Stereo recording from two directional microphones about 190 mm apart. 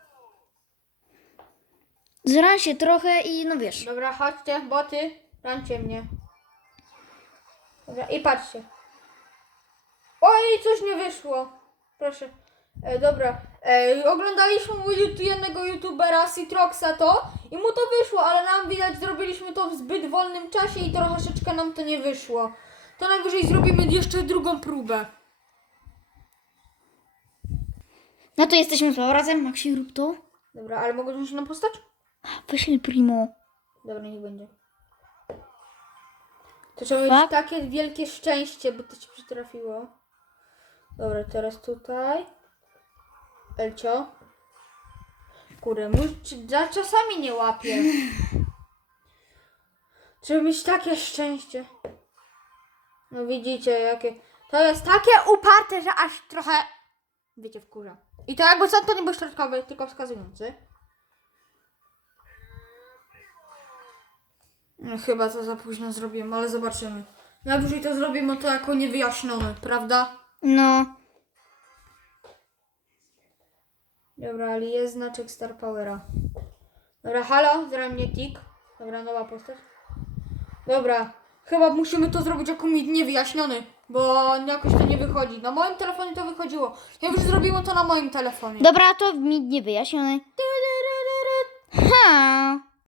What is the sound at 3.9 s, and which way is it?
Speech, 15° right (ahead or behind).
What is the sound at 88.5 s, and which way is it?
A woman's voice, 25° left (ahead or behind).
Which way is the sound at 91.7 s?
25° left (ahead or behind).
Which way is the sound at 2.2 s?
35° left (ahead or behind).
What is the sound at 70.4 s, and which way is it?
Speech, 35° left (ahead or behind).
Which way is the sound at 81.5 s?
15° right (ahead or behind).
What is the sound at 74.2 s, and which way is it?
A woman's voice, 15° right (ahead or behind).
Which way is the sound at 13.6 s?
15° right (ahead or behind).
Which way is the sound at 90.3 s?
15° right (ahead or behind).